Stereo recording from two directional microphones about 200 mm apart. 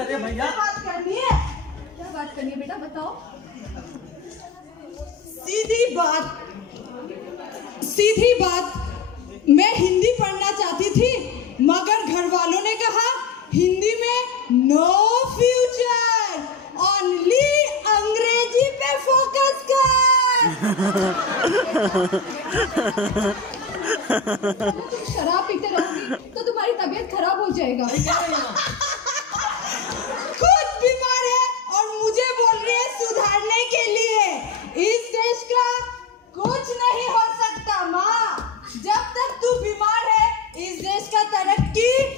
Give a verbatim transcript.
अरे भैया बात करनी है, क्या बात करनी है बेटा बताओ। सीधी बात सीधी बात मैं हिंदी पढ़ना चाहती थी मगर घर वालों ने कहा हिंदी में नो फ्यूचर, ओनली अंग्रेजी पे फोकस कर। शराब पीते रहोगी तो तुम्हारी तबीयत खराब हो जाएगा। खुद बीमार है और मुझे बोल रही है सुधारने के लिए। इस देश का कुछ नहीं हो सकता माँ, जब तक तू बीमार है इस देश का तरक्की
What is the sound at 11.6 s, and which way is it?
A woman's voice, 55° left (ahead or behind).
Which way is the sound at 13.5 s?
55° left (ahead or behind).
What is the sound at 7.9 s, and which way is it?
Music, 55° left (ahead or behind).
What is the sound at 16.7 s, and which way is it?
Singing, 55° left (ahead or behind).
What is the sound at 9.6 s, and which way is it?
Music, 55° left (ahead or behind).